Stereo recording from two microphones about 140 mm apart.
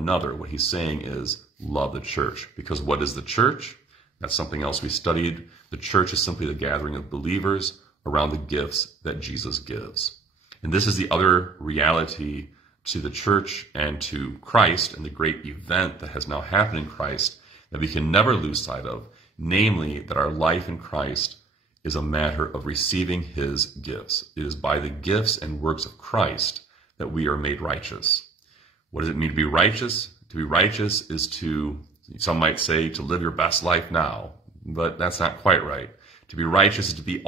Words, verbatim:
another. What he's saying is love the church. Because what is the church? That's something else we studied. The church is simply the gathering of believers around the gifts that Jesus gives. And this is the other reality to the church and to Christ, and the great event that has now happened in Christ that we can never lose sight of, namely that our life in Christ is a matter of receiving his gifts. It is by the gifts and works of Christ that we are made righteous. What does it mean to be righteous? To be righteous is to, some might say, to live your best life now, but that's not quite right. To be righteous is to be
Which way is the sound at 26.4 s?
45° left (ahead or behind).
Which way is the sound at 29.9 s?
45° left (ahead or behind).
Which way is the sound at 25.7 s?
45° left (ahead or behind).